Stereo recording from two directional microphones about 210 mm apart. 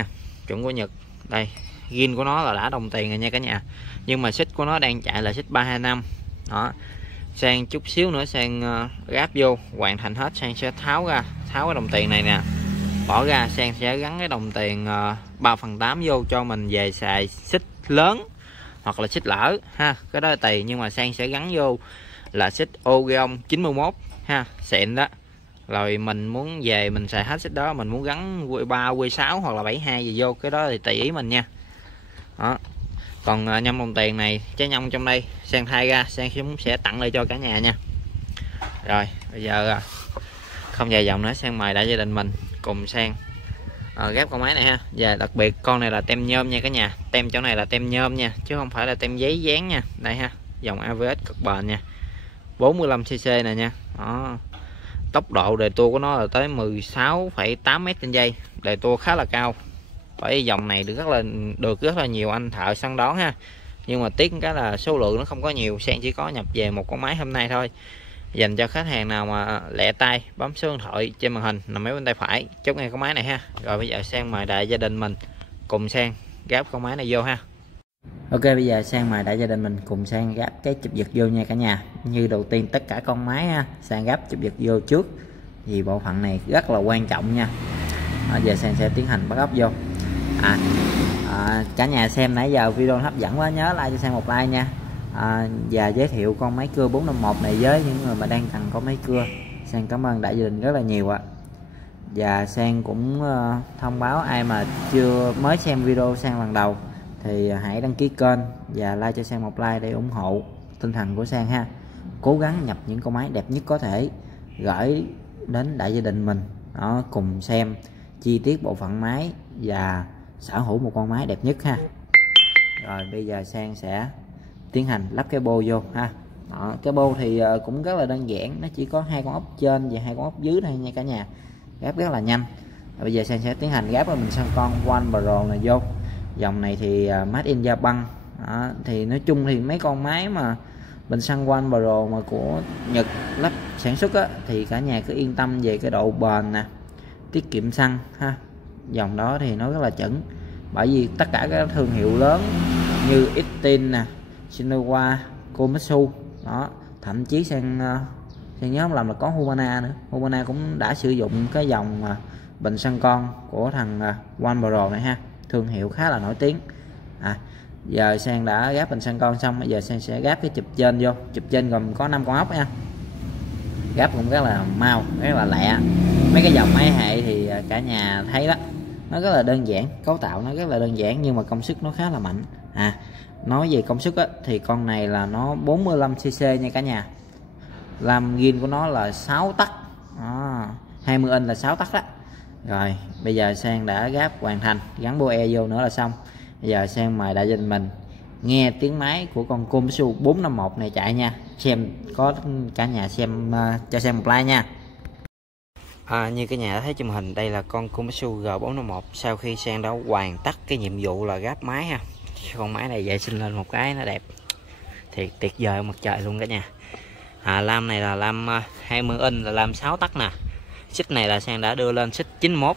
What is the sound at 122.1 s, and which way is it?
Clink, 5° right (ahead or behind).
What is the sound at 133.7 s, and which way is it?
Speech, 15° left (ahead or behind).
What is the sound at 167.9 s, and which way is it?
Speech, 20° left (ahead or behind).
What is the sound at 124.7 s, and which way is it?
A man's voice, 20° left (ahead or behind).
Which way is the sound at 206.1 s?
Centre (ahead or behind).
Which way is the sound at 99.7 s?
15° left (ahead or behind).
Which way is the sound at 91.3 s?
15° left (ahead or behind).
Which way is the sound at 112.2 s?
15° left (ahead or behind).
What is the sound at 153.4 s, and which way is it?
Speech, 15° left (ahead or behind).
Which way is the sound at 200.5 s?
20° left (ahead or behind).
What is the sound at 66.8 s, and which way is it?
Speech, centre (ahead or behind).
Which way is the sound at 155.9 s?
15° left (ahead or behind).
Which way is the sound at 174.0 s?
15° left (ahead or behind).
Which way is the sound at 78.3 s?
20° left (ahead or behind).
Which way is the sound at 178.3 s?
20° left (ahead or behind).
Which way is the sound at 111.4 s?
15° left (ahead or behind).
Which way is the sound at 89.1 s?
15° left (ahead or behind).